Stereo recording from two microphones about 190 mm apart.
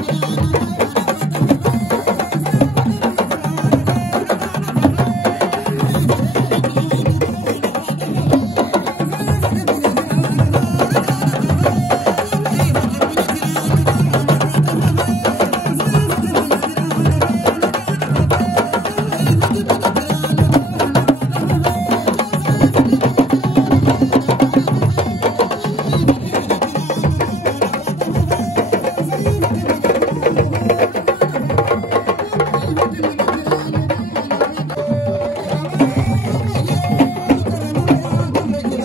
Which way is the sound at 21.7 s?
30° left (ahead or behind).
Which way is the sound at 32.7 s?
40° left (ahead or behind).